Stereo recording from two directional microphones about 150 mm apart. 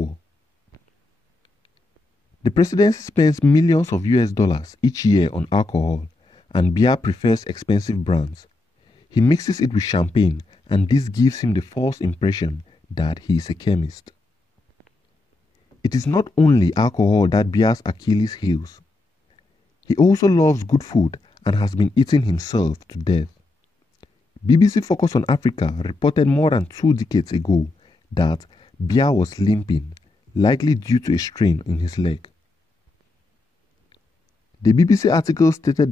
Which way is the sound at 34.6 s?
25° left (ahead or behind).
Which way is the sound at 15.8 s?
25° left (ahead or behind).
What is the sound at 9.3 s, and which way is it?
Speech, 20° left (ahead or behind).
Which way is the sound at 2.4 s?
25° left (ahead or behind).